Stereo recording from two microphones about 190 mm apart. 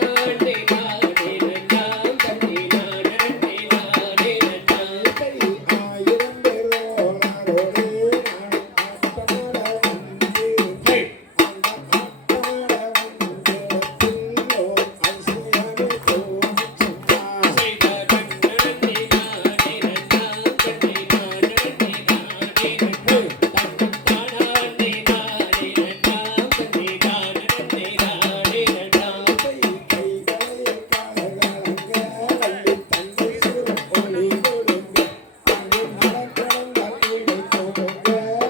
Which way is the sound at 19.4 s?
50° left (ahead or behind).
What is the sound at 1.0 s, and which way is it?
Music, 45° left (ahead or behind).